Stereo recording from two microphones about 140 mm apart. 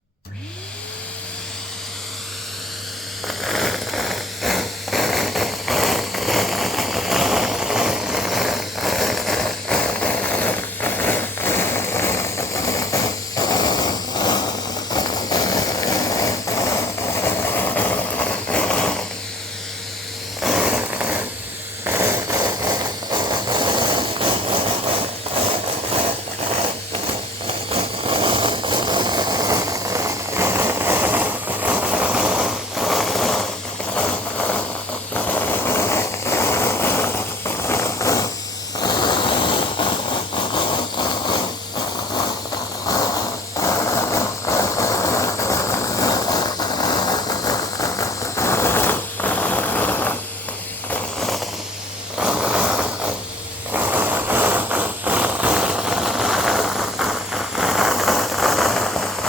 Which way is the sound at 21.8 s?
15° right (ahead or behind).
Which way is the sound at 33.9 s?
10° left (ahead or behind).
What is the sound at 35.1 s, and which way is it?
Vehicle, 15° left (ahead or behind).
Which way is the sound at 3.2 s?
Centre (ahead or behind).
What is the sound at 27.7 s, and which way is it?
Vehicle, 40° right (ahead or behind).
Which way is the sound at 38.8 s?
30° left (ahead or behind).